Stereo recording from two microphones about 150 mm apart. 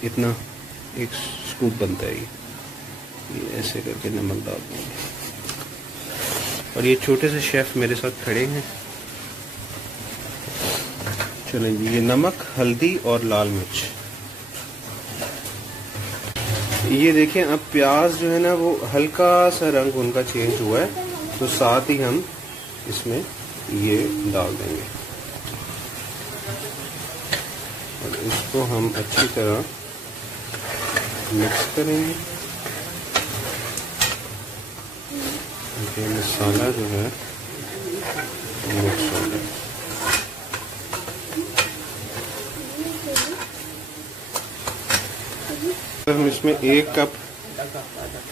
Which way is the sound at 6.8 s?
5° right (ahead or behind).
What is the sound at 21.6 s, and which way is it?
Speech, 15° left (ahead or behind).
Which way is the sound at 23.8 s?
10° left (ahead or behind).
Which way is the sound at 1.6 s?
10° left (ahead or behind).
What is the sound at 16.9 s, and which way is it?
Speech, 10° left (ahead or behind).